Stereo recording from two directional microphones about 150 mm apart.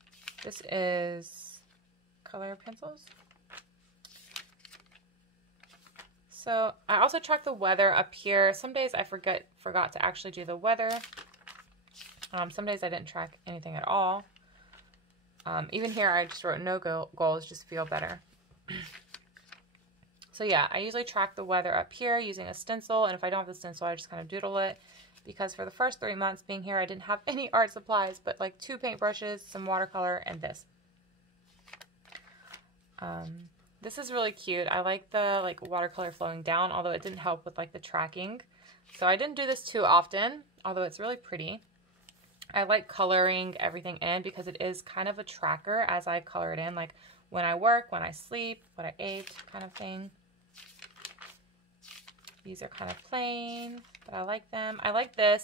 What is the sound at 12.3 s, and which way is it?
Speech, 35° right (ahead or behind).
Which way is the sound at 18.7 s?
30° right (ahead or behind).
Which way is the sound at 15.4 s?
30° right (ahead or behind).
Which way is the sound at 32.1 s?
30° right (ahead or behind).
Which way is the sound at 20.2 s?
30° right (ahead or behind).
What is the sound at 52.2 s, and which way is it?
Speech, 35° right (ahead or behind).